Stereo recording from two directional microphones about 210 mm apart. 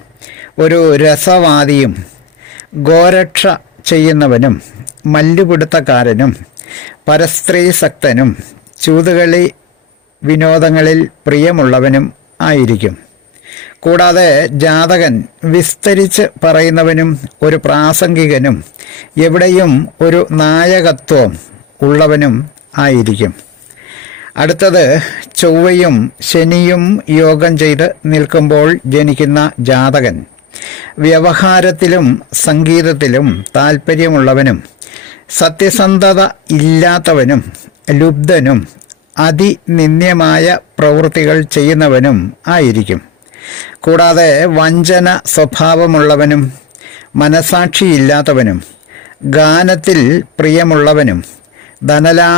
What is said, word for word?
ഒരു രസവാദിയും ഗോരക്ഷ ചെയ്യുന്നവനും മല്ലുപിടുത്തക്കാരനും പരസ്ത്രീസക്തനും ചൂതുകളി വിനോദങ്ങളിൽ പ്രിയമുള്ളവനും ആയിരിക്കും. കൂടാതെ ജാതകൻ വിസ്തരിച്ച് പറയുന്നവനും ഒരു പ്രാസംഗികനും എവിടെയും ഒരു നായകത്വം ഉള്ളവനും ആയിരിക്കും. അടുത്തത് ചൊവ്വയും ശനിയും യോഗം ചെയ്ത് നിൽക്കുമ്പോൾ ജനിക്കുന്ന ജാതകൻ വ്യവഹാരത്തിലും സംഗീതത്തിലും താല്പര്യമുള്ളവനും സത്യസന്ധത ഇല്ലാത്തവനും ലുബ്ധനും അതിനിന്ദ്യമായ പ്രവൃത്തികൾ ചെയ്യുന്നവനും ആയിരിക്കും. കൂടാതെ വഞ്ചന സ്വഭാവമുള്ളവനും മനസാക്ഷിയില്ലാത്തവനും ഗാനത്തിൽ പ്രിയമുള്ളവനും ധനലാ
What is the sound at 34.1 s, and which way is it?
Speech, 60° left (ahead or behind).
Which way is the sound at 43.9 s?
60° left (ahead or behind).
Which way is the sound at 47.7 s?
50° left (ahead or behind).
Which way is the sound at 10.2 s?
50° left (ahead or behind).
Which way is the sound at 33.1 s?
90° left.